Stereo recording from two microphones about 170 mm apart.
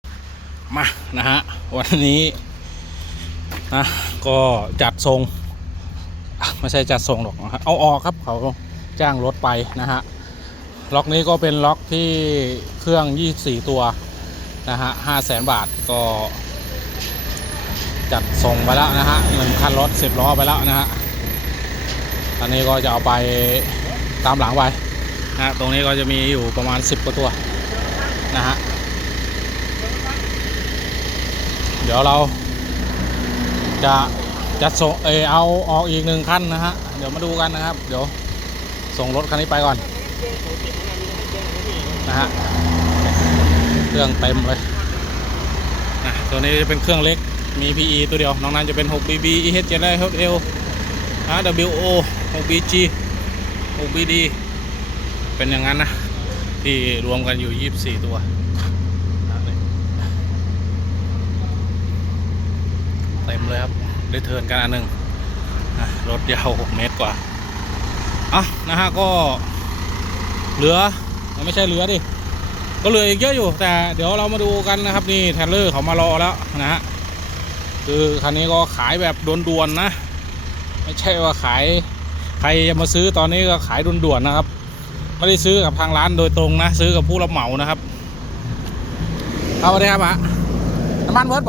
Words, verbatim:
มานะฮะวันนี้นะก็จัดทรงไม่ใช่จัดทรงหรอกนะเอาออกครับเขาจ้างรถไปนะฮะล็อกนี้ก็เป็นล็อกที่เครื่องยี่สิบสี่ตัวนะฮะห้าแสนบาทก็จัดส่งไปแล้วนะฮะหนึ่งคันรถสิบล้อไปแล้วนะฮะอันนี้ก็จะเอาไปตามหลังไปนะตรงนี้ก็จะมีอยู่ประมาณสิบกว่าตัวนะฮะเดี๋ยวเราจะจัดส่งเออเอาออกอีกหนึ่งคันนะฮะเดี๋ยวมาดูกันนะครับเดี๋ยวส่งรถคันนี้ไปก่อนนะฮะเครื่องเต็มเลยนะตัวนี้จะเป็นเครื่องเล็กมี พี อี ตัวเดียวน้องนั้นจะเป็น หก บี บี อี เอช เจ็ด เอช เอล นะ ดับเบิลยู โอ หก บี จี หก บี ดี เป็นอย่างนั้นนะที่รวมกันอยู่ยี่สิบสี่ตัวเต็มเลยครับได้เทิร์นกันอันหนึ่งรถยาวหกเมตรกว่าอ่ะนะฮะก็เหลือไม่ใช่เหลือดิก็เหลืออีกเยอะอยู่แต่เดี๋ยวเรามาดูกันนะครับนี่เทรลเลอร์เขามารอแล้วนะฮะคือคันนี้ก็ขายแบบด่วนๆนะไม่ใช่ว่าขายใครจะมาซื้อตอนนี้ก็ขายด่วนๆนะครับไม่ได้ซื้อกับทางร้านโดยตรงนะซื้อกับผู้รับเหมานะครับเอาไปได้ครับฮะน้ำมันเวิร์ด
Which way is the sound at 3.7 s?
25° left (ahead or behind).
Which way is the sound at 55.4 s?
15° left (ahead or behind).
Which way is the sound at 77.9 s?
25° left (ahead or behind).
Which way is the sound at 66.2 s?
15° left (ahead or behind).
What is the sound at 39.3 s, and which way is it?
Speech, 20° left (ahead or behind).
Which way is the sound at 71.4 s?
35° left (ahead or behind).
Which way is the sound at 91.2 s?
20° left (ahead or behind).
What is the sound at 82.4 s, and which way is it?
Speech, 15° left (ahead or behind).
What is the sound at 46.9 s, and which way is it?
Speech, 35° left (ahead or behind).